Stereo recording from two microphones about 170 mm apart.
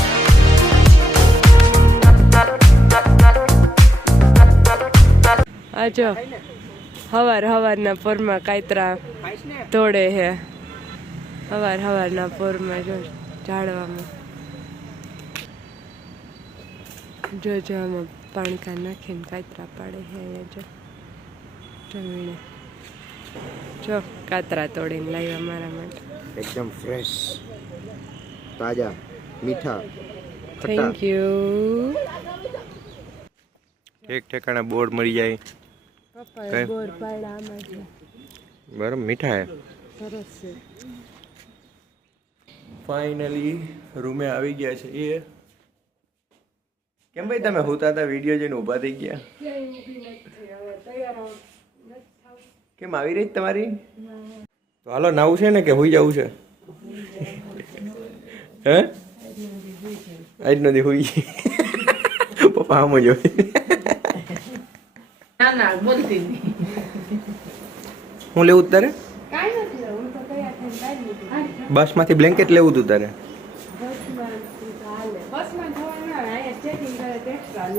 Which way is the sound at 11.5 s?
15° right (ahead or behind).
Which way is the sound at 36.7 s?
15° left (ahead or behind).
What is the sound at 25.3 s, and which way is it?
A man's voice, 20° right (ahead or behind).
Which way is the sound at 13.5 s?
20° right (ahead or behind).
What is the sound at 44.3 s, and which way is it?
Speech, 5° right (ahead or behind).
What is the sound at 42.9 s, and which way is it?
Speech, 10° right (ahead or behind).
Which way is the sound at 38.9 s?
15° right (ahead or behind).